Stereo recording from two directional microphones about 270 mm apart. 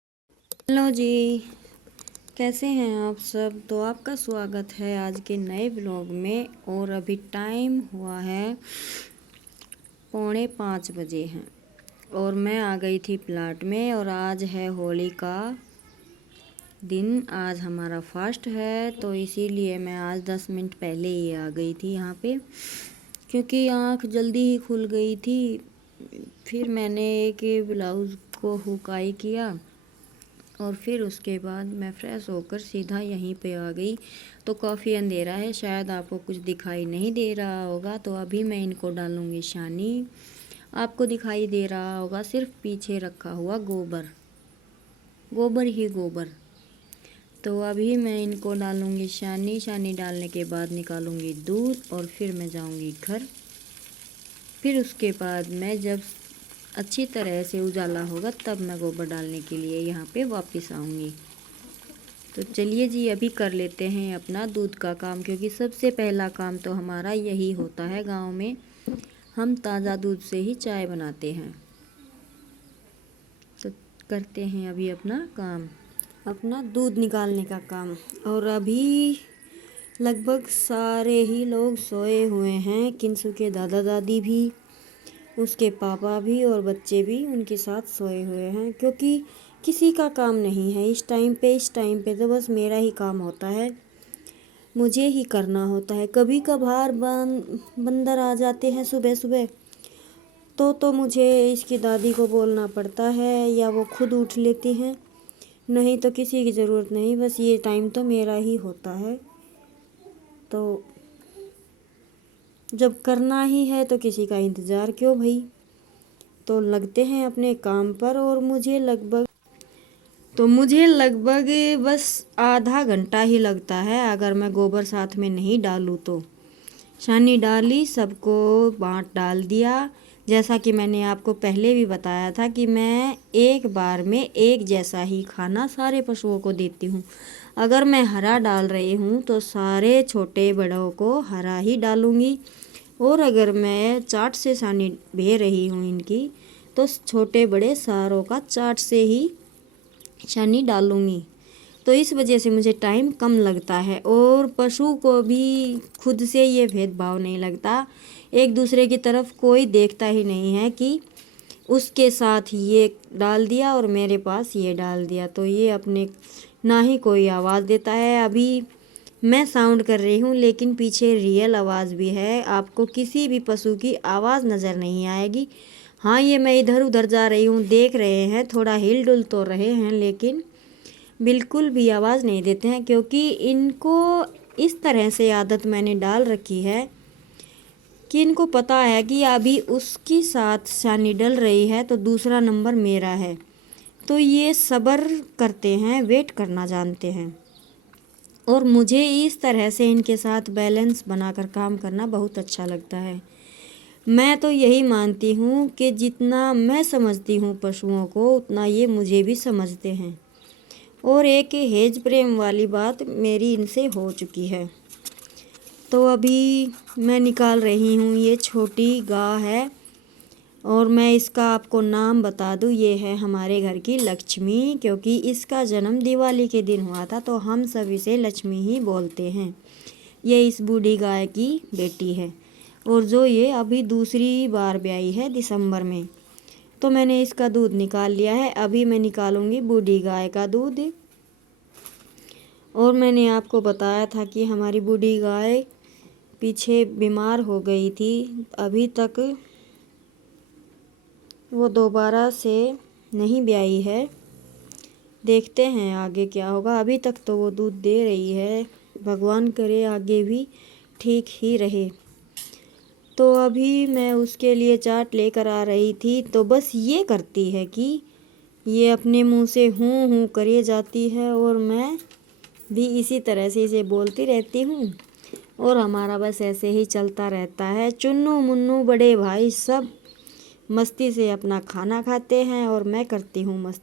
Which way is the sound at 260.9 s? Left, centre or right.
Centre.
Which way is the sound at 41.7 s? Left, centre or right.
Centre.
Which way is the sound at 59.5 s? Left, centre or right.
Right.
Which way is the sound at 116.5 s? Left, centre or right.
Centre.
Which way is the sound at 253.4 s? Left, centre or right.
Right.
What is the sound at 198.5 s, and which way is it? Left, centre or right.
A woman's voice, centre.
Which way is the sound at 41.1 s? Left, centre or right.
Centre.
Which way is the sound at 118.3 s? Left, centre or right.
Centre.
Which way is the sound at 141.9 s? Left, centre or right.
Centre.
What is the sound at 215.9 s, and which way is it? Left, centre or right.
A woman's voice, centre.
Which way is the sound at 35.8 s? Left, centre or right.
Right.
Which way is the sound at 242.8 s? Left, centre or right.
Centre.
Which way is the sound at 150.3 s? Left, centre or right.
Centre.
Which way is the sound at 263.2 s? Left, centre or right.
Centre.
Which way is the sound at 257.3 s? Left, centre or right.
Right.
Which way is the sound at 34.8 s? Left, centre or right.
Centre.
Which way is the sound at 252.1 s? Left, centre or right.
Right.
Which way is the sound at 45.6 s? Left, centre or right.
Centre.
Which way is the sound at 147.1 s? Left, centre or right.
Centre.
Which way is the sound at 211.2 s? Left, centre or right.
Centre.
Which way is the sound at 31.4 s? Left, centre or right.
Centre.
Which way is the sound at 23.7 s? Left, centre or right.
Centre.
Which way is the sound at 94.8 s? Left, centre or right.
Centre.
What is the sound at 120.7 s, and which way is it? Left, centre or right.
Speech, centre.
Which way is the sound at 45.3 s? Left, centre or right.
Centre.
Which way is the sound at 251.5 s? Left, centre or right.
Right.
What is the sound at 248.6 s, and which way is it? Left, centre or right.
Speech, right.